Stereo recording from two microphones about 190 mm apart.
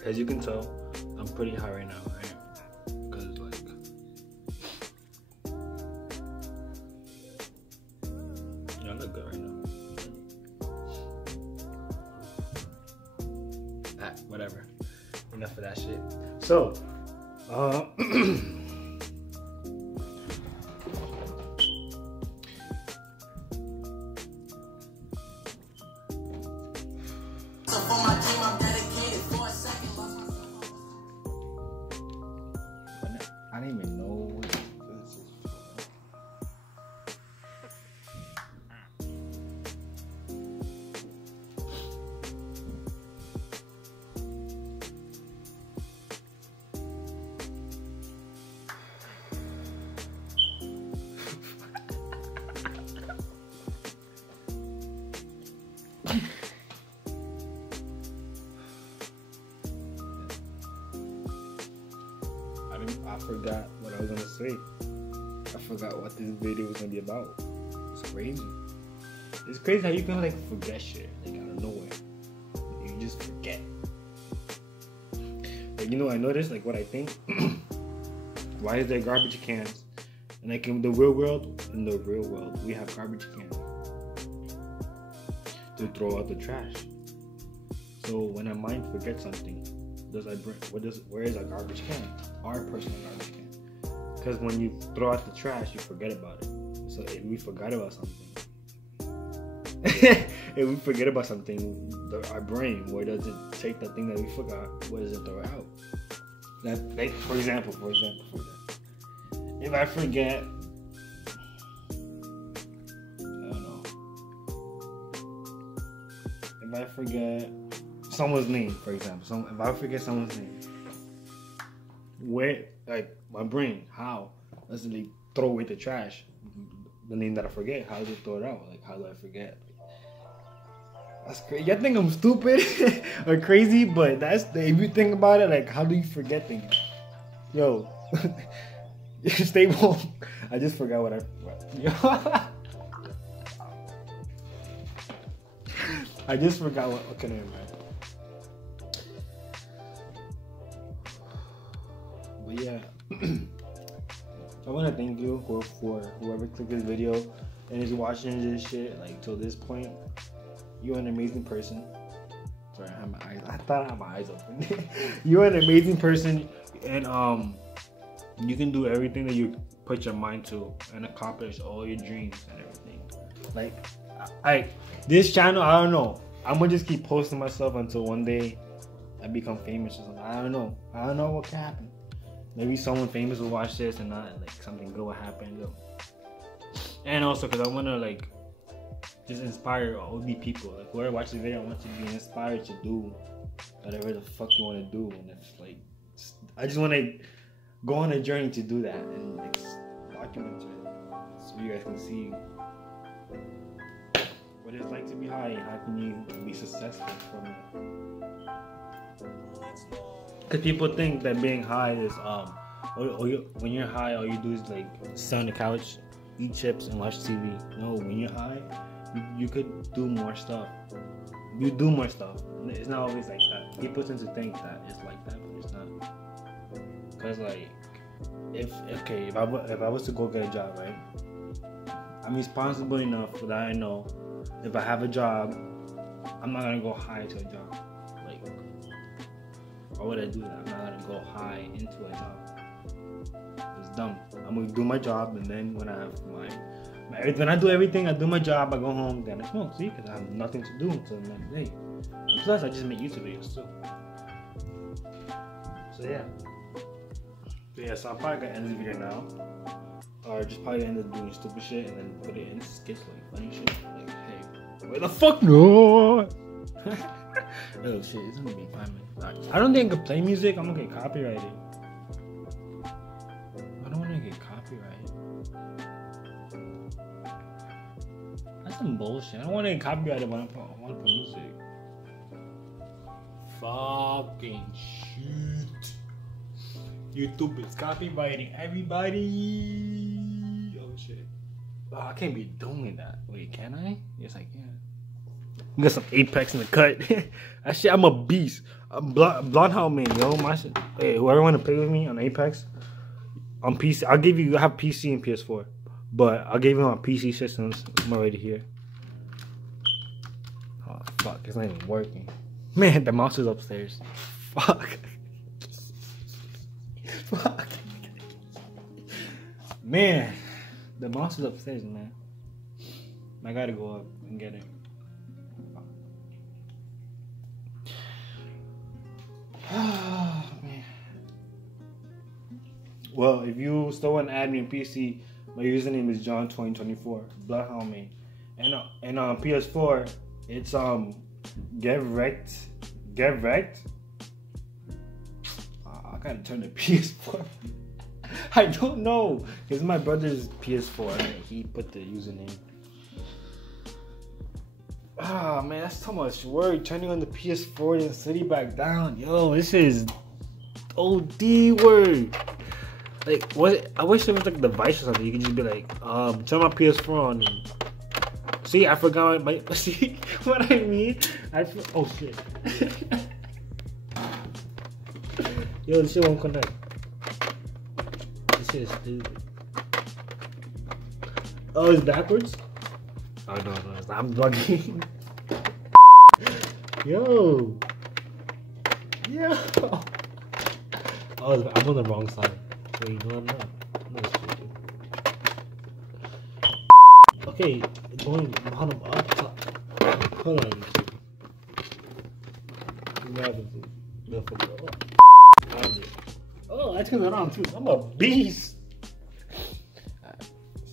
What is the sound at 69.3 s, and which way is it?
Speech, 5° left (ahead or behind).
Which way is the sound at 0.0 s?
Centre (ahead or behind).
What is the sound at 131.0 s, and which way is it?
Speech, centre (ahead or behind).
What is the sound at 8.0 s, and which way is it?
Music, centre (ahead or behind).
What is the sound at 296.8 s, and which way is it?
Speech, 10° right (ahead or behind).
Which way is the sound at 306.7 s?
15° left (ahead or behind).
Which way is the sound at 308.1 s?
25° right (ahead or behind).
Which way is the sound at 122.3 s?
5° left (ahead or behind).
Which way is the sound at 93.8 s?
Centre (ahead or behind).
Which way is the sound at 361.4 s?
15° right (ahead or behind).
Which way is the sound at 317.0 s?
15° left (ahead or behind).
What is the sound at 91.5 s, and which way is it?
Music, centre (ahead or behind).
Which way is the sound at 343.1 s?
15° right (ahead or behind).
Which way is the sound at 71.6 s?
Centre (ahead or behind).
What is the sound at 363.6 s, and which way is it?
Speech, 10° right (ahead or behind).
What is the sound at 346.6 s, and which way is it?
Speech, 5° right (ahead or behind).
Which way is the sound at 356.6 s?
Centre (ahead or behind).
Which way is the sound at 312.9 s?
10° right (ahead or behind).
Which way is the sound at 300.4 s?
15° right (ahead or behind).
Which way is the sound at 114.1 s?
Centre (ahead or behind).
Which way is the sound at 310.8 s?
Centre (ahead or behind).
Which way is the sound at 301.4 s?
15° left (ahead or behind).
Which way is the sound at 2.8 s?
Centre (ahead or behind).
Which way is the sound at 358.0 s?
15° right (ahead or behind).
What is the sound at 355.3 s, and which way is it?
Speech, 15° right (ahead or behind).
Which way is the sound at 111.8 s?
Centre (ahead or behind).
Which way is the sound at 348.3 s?
Centre (ahead or behind).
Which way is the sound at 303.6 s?
5° right (ahead or behind).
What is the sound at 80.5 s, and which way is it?
Speech, centre (ahead or behind).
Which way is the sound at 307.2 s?
10° right (ahead or behind).